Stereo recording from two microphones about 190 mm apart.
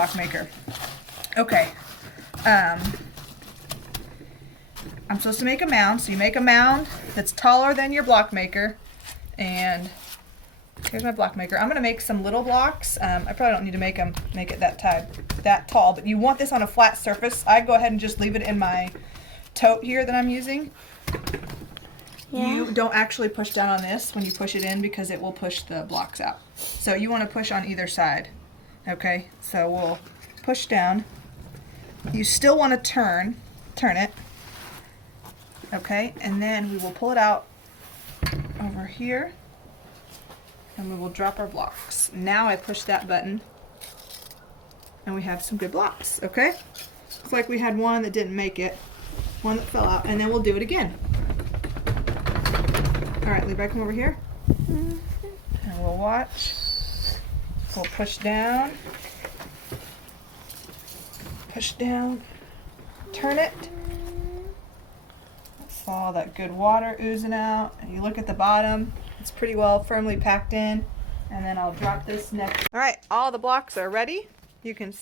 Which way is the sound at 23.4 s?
30° left (ahead or behind).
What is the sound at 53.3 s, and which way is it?
Speech, 55° left (ahead or behind).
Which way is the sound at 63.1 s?
45° left (ahead or behind).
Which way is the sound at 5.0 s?
60° left (ahead or behind).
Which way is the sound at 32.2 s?
60° left (ahead or behind).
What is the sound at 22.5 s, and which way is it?
Speech, 20° left (ahead or behind).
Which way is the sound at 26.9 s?
50° left (ahead or behind).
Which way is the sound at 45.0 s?
60° left (ahead or behind).